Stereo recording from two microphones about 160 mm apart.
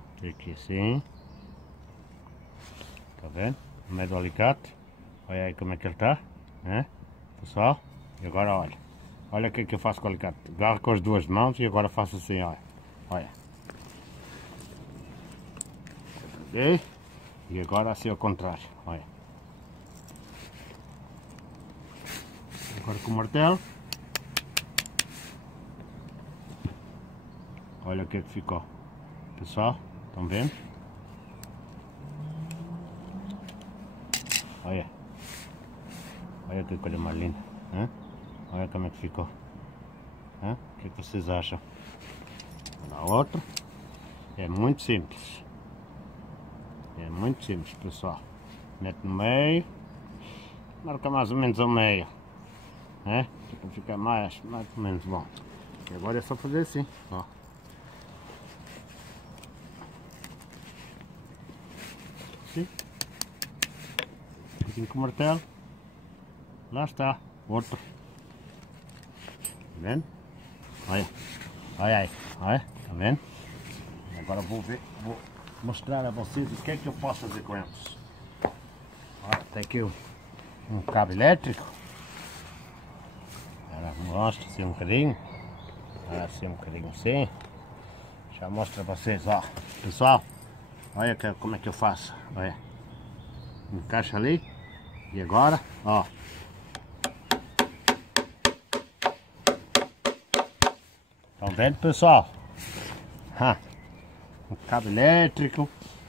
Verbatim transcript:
Fique assim. Tá vendo? O médio alicate. Olha aí como é que ele tá, né? Pessoal, e agora olha. Olha o que é que eu faço com o alicate. Agarro com as duas mãos e agora faço assim, olha. Olha. Ok? E agora assim ao contrário, olha. Agora com o martelo. Olha o que é que ficou. Pessoal, estão vendo? Olha. Olha que coisa mais linda, né? Olha como é que ficou, né? O que, que vocês acham? Na outra é muito simples, é muito simples, pessoal. Mete no meio, marca mais ou menos ao meio, né? Para ficar mais, mais ou menos bom. E agora é só fazer assim, ó. Assim, assim com o martelo. Lá está, outro. Tá vendo? Olha, olha aí, olha, tá vendo? Agora vou ver, vou mostrar a vocês o que é que eu posso fazer com eles. Olha, tem aqui um, um cabo elétrico. Ela mostra assim um bocadinho. Olha assim um bocadinho assim. Já mostro para vocês, ó. Pessoal, olha que, como é que eu faço. Olha. Encaixa ali. E agora, ó. Estão vendo, pessoal? Ah, um cabo elétrico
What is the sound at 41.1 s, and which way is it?
Speech, 45° left (ahead or behind).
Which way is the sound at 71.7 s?
35° left (ahead or behind).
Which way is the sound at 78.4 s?
70° left (ahead or behind).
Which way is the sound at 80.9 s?
30° left (ahead or behind).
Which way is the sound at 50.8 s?
40° left (ahead or behind).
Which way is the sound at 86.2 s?
35° left (ahead or behind).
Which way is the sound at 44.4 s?
40° left (ahead or behind).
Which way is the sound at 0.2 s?
40° left (ahead or behind).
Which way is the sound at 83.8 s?
35° left (ahead or behind).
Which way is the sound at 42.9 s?
35° left (ahead or behind).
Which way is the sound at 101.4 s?
45° left (ahead or behind).